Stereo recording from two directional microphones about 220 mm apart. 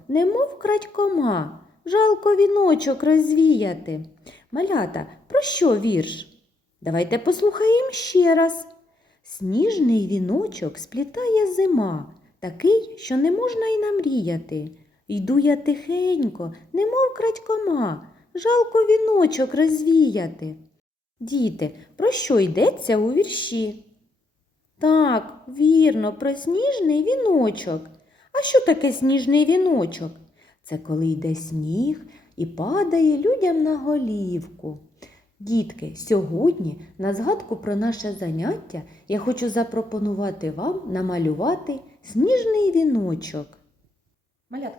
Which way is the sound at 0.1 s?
20° left (ahead or behind).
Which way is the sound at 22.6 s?
20° left (ahead or behind).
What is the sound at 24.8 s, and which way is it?
A woman's voice, 20° left (ahead or behind).